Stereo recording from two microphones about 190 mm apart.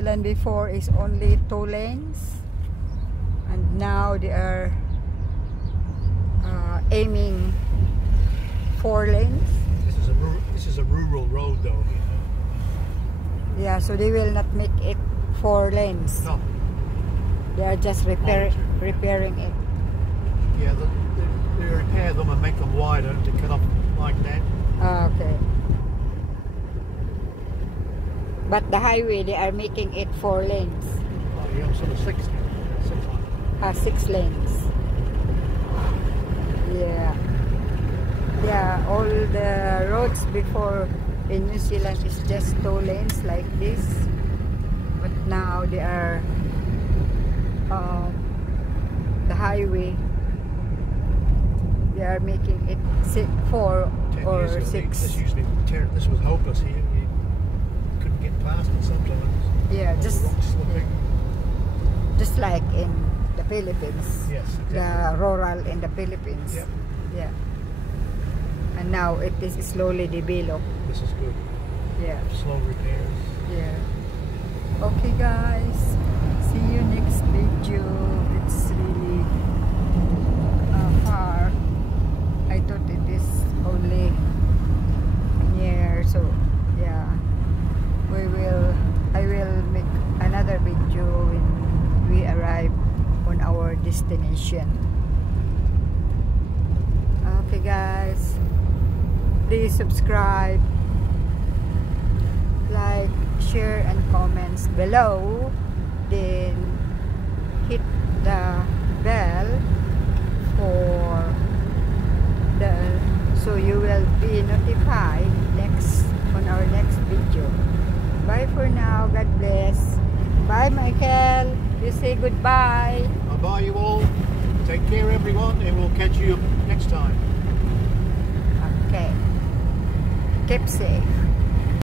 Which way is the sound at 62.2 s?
Centre (ahead or behind).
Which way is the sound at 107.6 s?
Centre (ahead or behind).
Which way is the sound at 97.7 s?
10° right (ahead or behind).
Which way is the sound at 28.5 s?
35° left (ahead or behind).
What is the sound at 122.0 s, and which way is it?
Speech, 5° left (ahead or behind).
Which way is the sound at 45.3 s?
5° right (ahead or behind).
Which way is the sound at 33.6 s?
30° left (ahead or behind).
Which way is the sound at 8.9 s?
15° left (ahead or behind).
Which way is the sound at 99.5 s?
10° right (ahead or behind).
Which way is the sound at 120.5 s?
20° left (ahead or behind).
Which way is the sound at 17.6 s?
25° left (ahead or behind).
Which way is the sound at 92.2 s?
Centre (ahead or behind).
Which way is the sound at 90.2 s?
10° left (ahead or behind).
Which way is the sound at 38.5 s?
10° left (ahead or behind).